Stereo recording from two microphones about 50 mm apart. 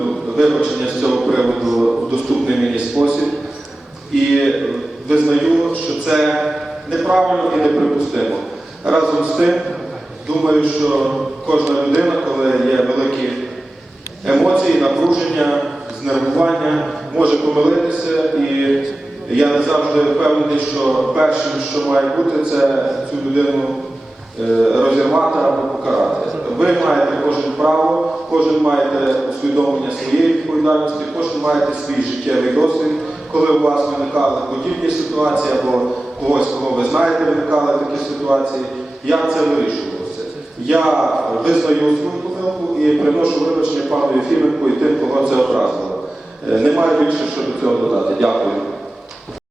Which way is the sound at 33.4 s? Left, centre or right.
Centre.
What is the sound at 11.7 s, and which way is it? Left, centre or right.
A man's voice, centre.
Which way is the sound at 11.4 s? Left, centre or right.
Right.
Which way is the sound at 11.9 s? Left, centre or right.
Centre.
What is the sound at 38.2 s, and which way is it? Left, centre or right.
A man's voice, right.